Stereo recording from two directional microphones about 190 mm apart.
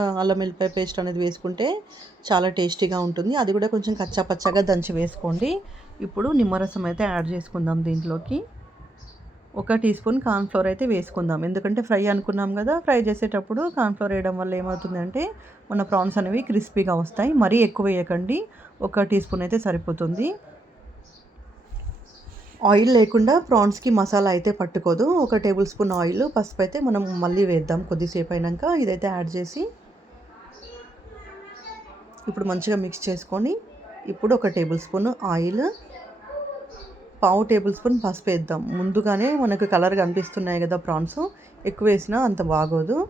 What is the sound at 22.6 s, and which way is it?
Speech, 25° right (ahead or behind).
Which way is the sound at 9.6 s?
5° right (ahead or behind).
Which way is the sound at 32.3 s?
10° right (ahead or behind).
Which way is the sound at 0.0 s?
20° right (ahead or behind).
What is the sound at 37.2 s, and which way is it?
Speech, 10° right (ahead or behind).